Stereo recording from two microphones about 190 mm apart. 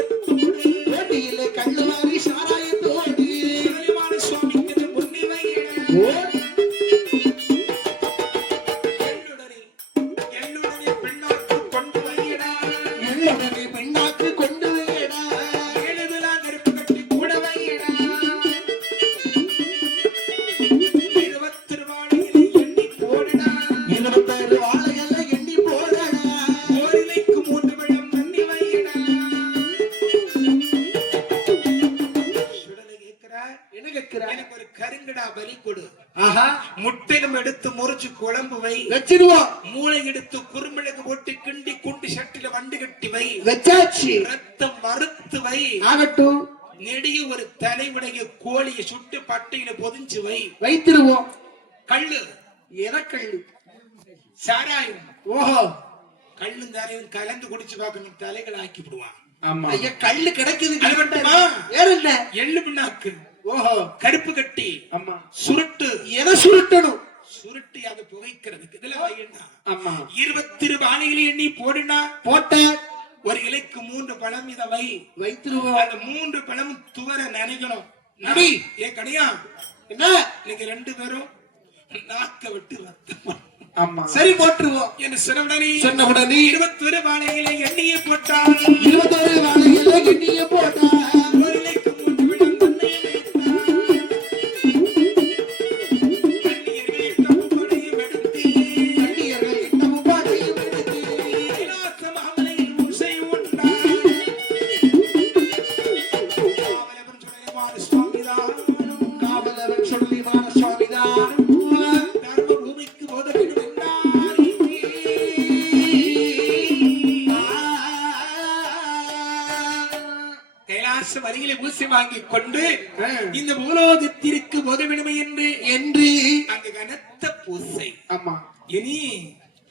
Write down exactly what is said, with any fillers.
ஓட்டியிலே கள்ளுவாரி சாராயத்து ஓட்டி சுவாமிக்கு பொன்னி வைய எனக்கு ஒரு கருங்கடா பலி கொடு. முட்டையும் எடுத்து முறிச்சு குழம்பு வை வச்சிருவோம். மூளை எடுத்து குறுமிளகு போட்டு கிண்டி குண்டி சட்டில வண்டு கட்டி வை வச்சாச்சு. ரத்தம் வறுத்து வை ஆகட்டும். நெடிய ஒரு தலைவுடைய கோழியை சுட்டு பட்டையில பொதிஞ்சு வை வைத்திருவோம். கள்ளு எதக்கள்ளு சாராயம். ஓஹோ கள்ளும் தாரையும் கலந்து குடிச்சு பார்க்கணும். தலைகளை ஆக்கி விடுவான். ஆமா ஐயா கள்ளு கிடைக்குது. எள்ளு பின்னாக்கு. ஓஹோ கருப்பு கட்டி. ஆமா சுருட்டு. எதை சுருட்டணும்? சுருட்டி அதை புகைக்கிறதுக்கு. இதுல இருபத்தி இரு பானைகளை எண்ணி போடுனா போட்ட ஒரு இலைக்கு மூன்று பழம் இதை வை வைத்திருவோம். அந்த மூன்று பழம் துவர நினைக்கணும். நடி ஏ கனியா என்ன நீங்க ரெண்டு பேரும் நாக்க விட்டு ரத்தம். ஆமா சரி போட்டுருவோம் என்று சொன்னவுடனே சொன்னவுடனே இருபத்தி ஒரு பானைகளை எண்ணியே போட்டான். இருபத்தி ஒரு பானைகளை எண்ணியே போட்டான். வரிகளை ஊசி வாங்கி கொண்டு இந்த பூலோகத்திற்கு உதவிடுமை என்று என்று அந்த கனத்த பூசை. ஆமா இனி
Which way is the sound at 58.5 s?
60° left (ahead or behind).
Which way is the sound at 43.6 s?
65° left (ahead or behind).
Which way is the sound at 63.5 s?
60° left (ahead or behind).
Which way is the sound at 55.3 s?
60° left (ahead or behind).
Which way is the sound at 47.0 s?
70° left (ahead or behind).